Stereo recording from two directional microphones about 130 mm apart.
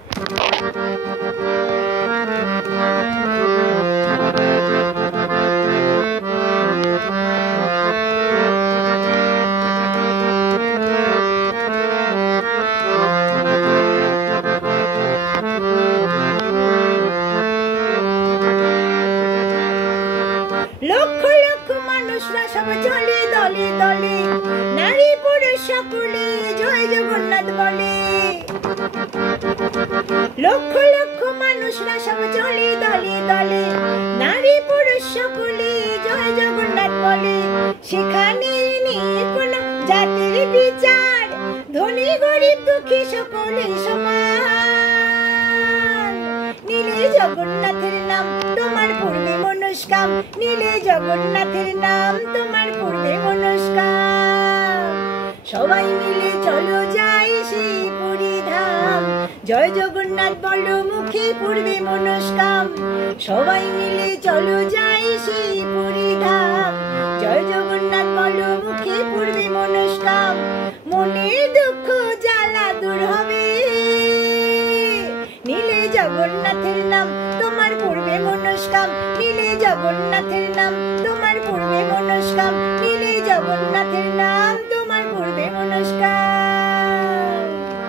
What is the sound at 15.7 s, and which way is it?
Accordion, 15° right (ahead or behind).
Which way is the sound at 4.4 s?
20° right (ahead or behind).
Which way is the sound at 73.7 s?
20° right (ahead or behind).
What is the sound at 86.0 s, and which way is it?
Music, 25° left (ahead or behind).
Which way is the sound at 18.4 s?
15° right (ahead or behind).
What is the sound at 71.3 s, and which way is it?
Music, 30° left (ahead or behind).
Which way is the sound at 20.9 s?
25° left (ahead or behind).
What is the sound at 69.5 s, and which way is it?
Music, 15° right (ahead or behind).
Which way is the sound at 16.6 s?
15° right (ahead or behind).